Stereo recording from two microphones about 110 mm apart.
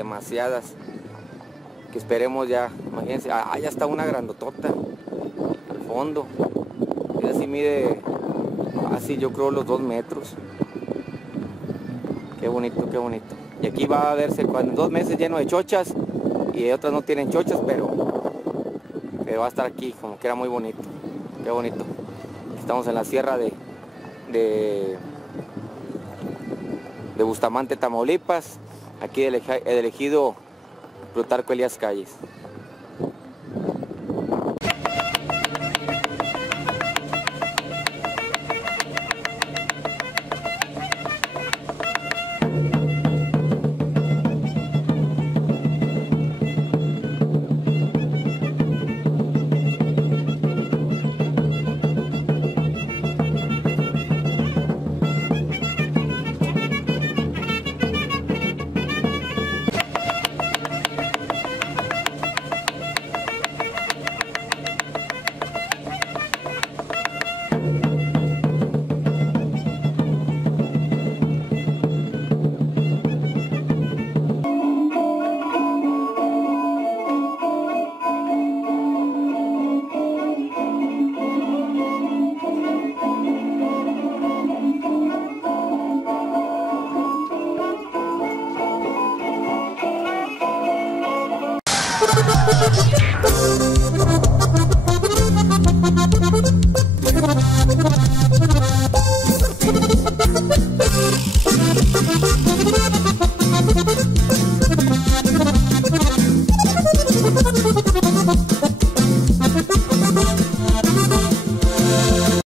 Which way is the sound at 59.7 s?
10° left (ahead or behind).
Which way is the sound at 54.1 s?
45° right (ahead or behind).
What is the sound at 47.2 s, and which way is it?
Music, 45° left (ahead or behind).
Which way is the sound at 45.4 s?
45° left (ahead or behind).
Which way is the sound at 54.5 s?
30° right (ahead or behind).